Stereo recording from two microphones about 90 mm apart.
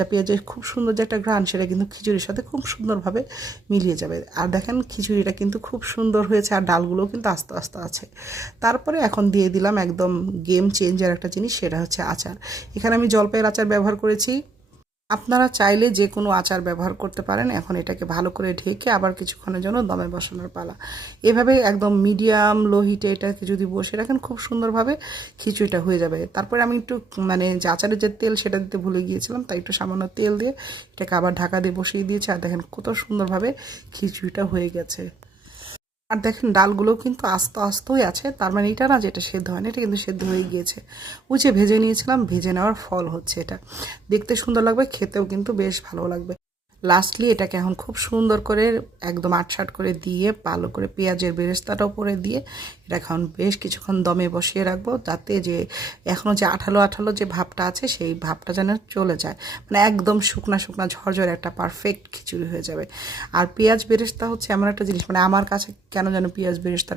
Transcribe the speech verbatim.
পেঁয়াজের খুব সুন্দর যে একটা ঘ্রাণ, সেটা কিন্তু খিচুড়ির সাথে খুব সুন্দরভাবে মিলিয়ে যাবে। আর দেখেন খিচুড়িটা কিন্তু খুব সুন্দর হয়েছে, আর ডালগুলোও কিন্তু আস্তে আস্তে আছে। তারপরে এখন দিয়ে দিলাম একদম গেম চেঞ্জার একটা জিনিস, সেটা হচ্ছে আচার। এখানে আমি জলপাইয়ের আচার ব্যবহার করেছি, আপনারা চাইলে যে কোনো আচার ব্যবহার করতে পারেন। এখন এটাকে ভালো করে ঢেকে আবার কিছুক্ষণের জন্য দমে বসানোর পালা। এভাবে একদম মিডিয়াম লো হিটে এটাকে যদি বসে রাখেন খুব সুন্দরভাবে খিচুড়িটা হয়ে যাবে। তারপরে আমি একটু মানে যে আচারের যে তেল সেটা দিতে ভুলে গিয়েছিলাম, তাই একটু সামান্য তেল দিয়ে এটাকে আবার ঢাকা দিয়ে বসিয়ে দিয়েছি। আর দেখেন কত সুন্দরভাবে খিচুড়িটা হয়ে গেছে। আর দেখেন ডালগুলোও কিন্তু আস্তে আস্তেই আছে, তার মানে এটা না যে এটা সেদ্ধ হয় না, এটা কিন্তু সেদ্ধ হয়ে গিয়েছে। ওই যে ভেজে নিয়েছিলাম, ভেজে নেওয়ার ফল হচ্ছে এটা। দেখতে সুন্দর লাগবে, খেতেও কিন্তু বেশ ভালো লাগবে। লাস্টলি এটাকে এখন খুব সুন্দর করে একদম আটসাট করে দিয়ে ভালো করে পেঁয়াজের বেরেস্তাটাও পরে দিয়ে এটা এখন বেশ কিছুক্ষণ দমে বসিয়ে রাখবো, যাতে যে এখনও যে আঠালো আঠালো যে ভাবটা আছে সেই ভাবটা যেন চলে যায়, মানে একদম শুকনা শুকনা ঝরঝর একটা পারফেক্ট খিচুড়ি হয়ে যাবে। আর পেঁয়াজ বেরেস্তা হচ্ছে এমন একটা জিনিস, মানে আমার কাছে কেন যেন পেঁয়াজ বেরেস্তা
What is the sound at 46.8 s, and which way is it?
Speech, 55° right (ahead or behind).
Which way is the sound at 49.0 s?
65° right (ahead or behind).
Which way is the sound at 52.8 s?
40° right (ahead or behind).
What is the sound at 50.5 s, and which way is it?
Speech, 50° right (ahead or behind).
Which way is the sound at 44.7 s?
50° right (ahead or behind).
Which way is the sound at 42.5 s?
40° right (ahead or behind).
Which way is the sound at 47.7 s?
40° right (ahead or behind).